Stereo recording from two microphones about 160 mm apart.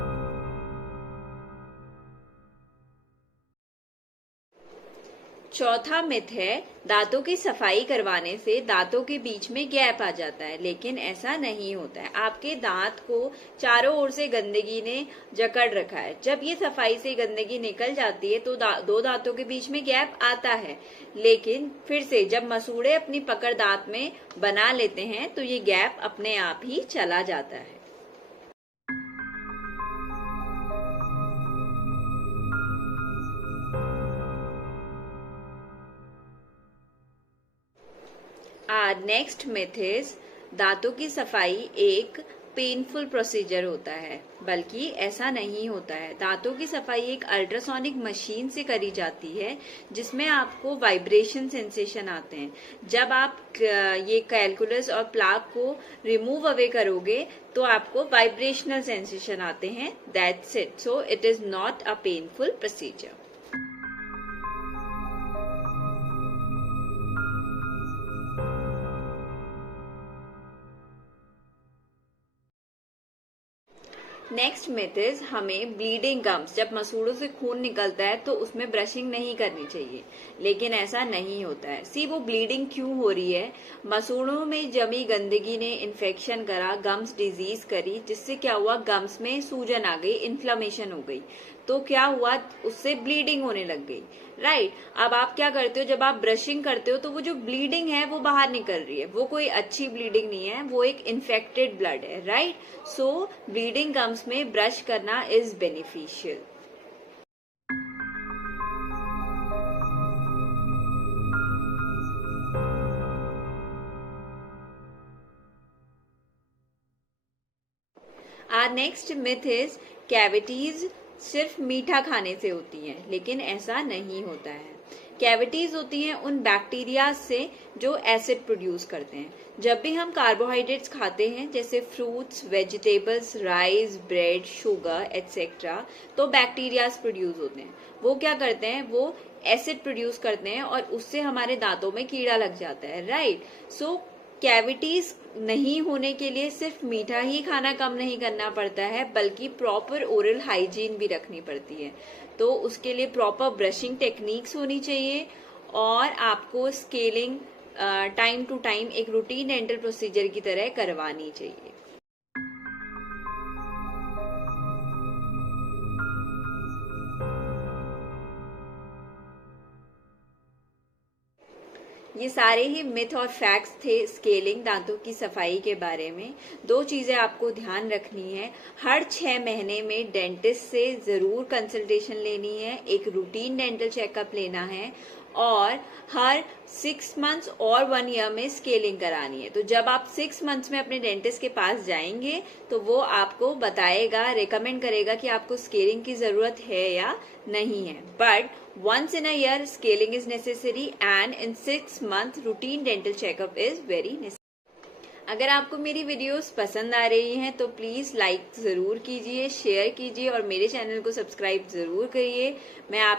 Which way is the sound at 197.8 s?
5° left (ahead or behind).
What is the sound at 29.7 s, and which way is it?
Music, centre (ahead or behind).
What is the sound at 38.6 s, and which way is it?
A woman's voice, 5° left (ahead or behind).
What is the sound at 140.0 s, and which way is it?
A woman's voice, 5° left (ahead or behind).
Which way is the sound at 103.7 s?
15° left (ahead or behind).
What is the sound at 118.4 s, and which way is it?
A woman's voice, 5° left (ahead or behind).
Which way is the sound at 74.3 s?
15° left (ahead or behind).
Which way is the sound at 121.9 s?
5° left (ahead or behind).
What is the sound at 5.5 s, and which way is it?
A woman's voice, 5° left (ahead or behind).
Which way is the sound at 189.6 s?
10° left (ahead or behind).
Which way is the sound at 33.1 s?
Centre (ahead or behind).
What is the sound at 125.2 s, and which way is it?
A woman's voice, 5° left (ahead or behind).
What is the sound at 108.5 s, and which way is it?
Music, centre (ahead or behind).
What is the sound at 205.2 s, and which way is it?
A woman's voice, 5° left (ahead or behind).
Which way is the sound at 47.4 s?
5° left (ahead or behind).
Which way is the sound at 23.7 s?
5° left (ahead or behind).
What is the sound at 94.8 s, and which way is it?
A woman's voice, 15° left (ahead or behind).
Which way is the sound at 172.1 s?
10° left (ahead or behind).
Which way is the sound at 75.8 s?
10° left (ahead or behind).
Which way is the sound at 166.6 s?
Centre (ahead or behind).